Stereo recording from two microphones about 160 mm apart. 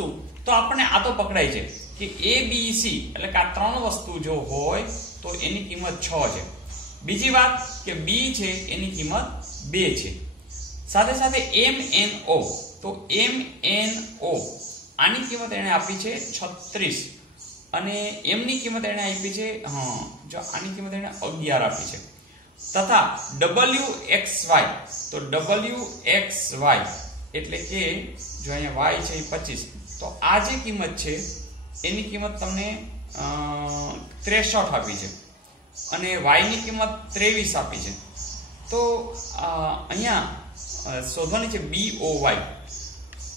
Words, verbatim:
તો આપણને આ તો પકડાય છે કે એ બી સી એટલે કે આ ત્રણ વસ્તુ જો હોય તો એની કિંમત છ છે. બીજી વાત કે બી છે એની કિંમત બે છે. સાથે સાથે એમ એન ઓ, તો એમ એન ઓ આની કિંમત એને આપી છે છત્રીસ અને એમ ની કિંમત એને આપી છે હા જો આની કિંમત એને અગિયાર આપી છે. તથા ડબલ્યુ એક્સ વાય, તો ડબલ્યુ એક્સ વાય એટલે કે જો અહીંયા વાય છે એ પચીસ, તો આ જે કિંમત છે એની કિંમત તમને ત્રેસઠ આપી છે અને વાય ની કિંમત ત્રેવીસ આપી છે. તો અહીંયા શોધવાની છે બી ઓ વાય.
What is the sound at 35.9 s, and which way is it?
Speech, 65° right (ahead or behind).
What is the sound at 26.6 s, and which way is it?
A man's voice, 60° right (ahead or behind).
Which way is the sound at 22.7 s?
60° right (ahead or behind).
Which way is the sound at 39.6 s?
60° right (ahead or behind).